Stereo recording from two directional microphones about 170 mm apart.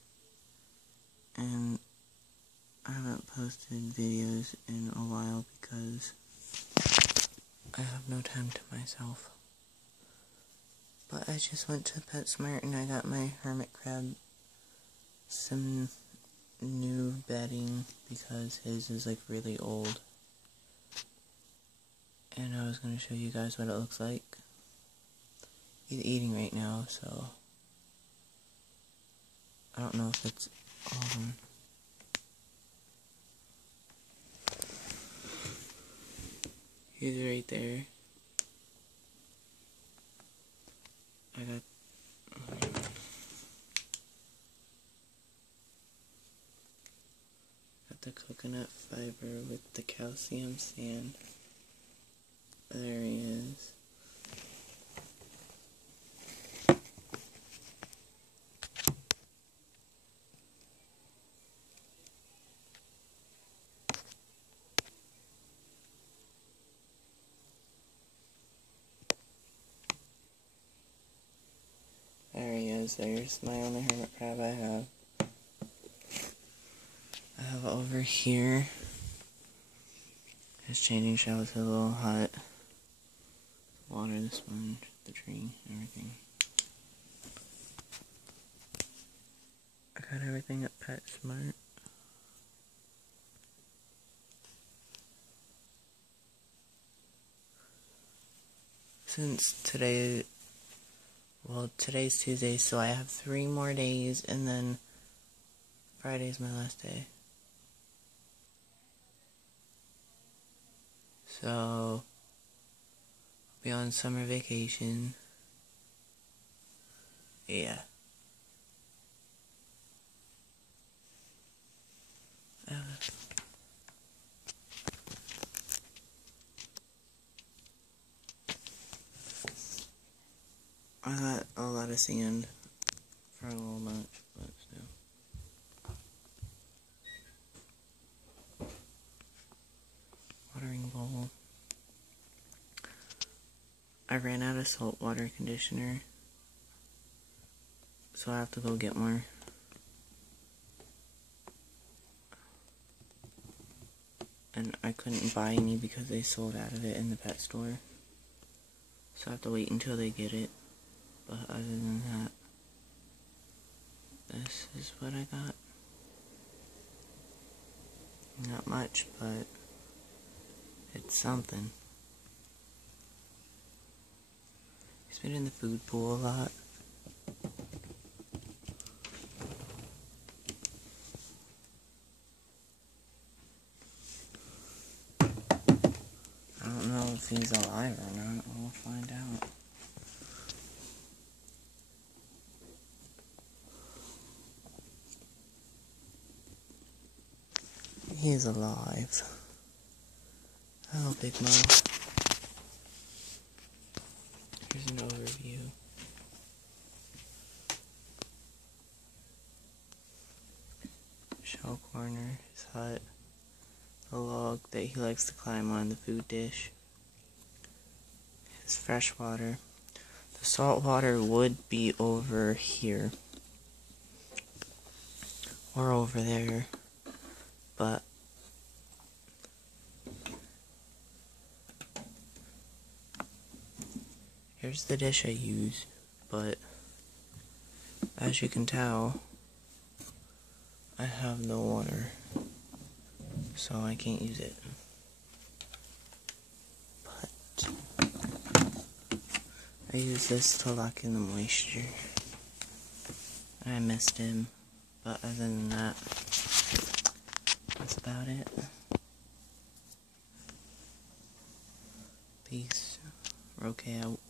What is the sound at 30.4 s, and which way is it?
Speech, 35° right (ahead or behind).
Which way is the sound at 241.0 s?
5° right (ahead or behind).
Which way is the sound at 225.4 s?
5° left (ahead or behind).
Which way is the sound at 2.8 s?
15° left (ahead or behind).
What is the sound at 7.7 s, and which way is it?
Speech, centre (ahead or behind).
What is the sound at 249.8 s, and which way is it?
Speech, 20° right (ahead or behind).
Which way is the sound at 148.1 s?
10° right (ahead or behind).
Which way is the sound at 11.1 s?
5° right (ahead or behind).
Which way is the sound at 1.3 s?
5° left (ahead or behind).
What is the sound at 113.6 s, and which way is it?
Speech, 20° right (ahead or behind).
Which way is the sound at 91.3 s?
20° right (ahead or behind).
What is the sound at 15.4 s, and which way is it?
Speech, 20° right (ahead or behind).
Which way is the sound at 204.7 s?
25° left (ahead or behind).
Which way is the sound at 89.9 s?
Centre (ahead or behind).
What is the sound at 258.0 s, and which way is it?
Speech, 5° left (ahead or behind).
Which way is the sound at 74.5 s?
35° right (ahead or behind).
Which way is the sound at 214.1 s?
Centre (ahead or behind).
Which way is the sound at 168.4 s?
15° right (ahead or behind).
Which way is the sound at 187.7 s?
15° right (ahead or behind).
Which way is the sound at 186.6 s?
15° right (ahead or behind).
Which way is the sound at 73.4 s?
25° right (ahead or behind).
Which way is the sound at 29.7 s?
15° right (ahead or behind).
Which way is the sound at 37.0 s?
25° right (ahead or behind).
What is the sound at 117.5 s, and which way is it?
Speech, 10° right (ahead or behind).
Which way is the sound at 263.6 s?
Centre (ahead or behind).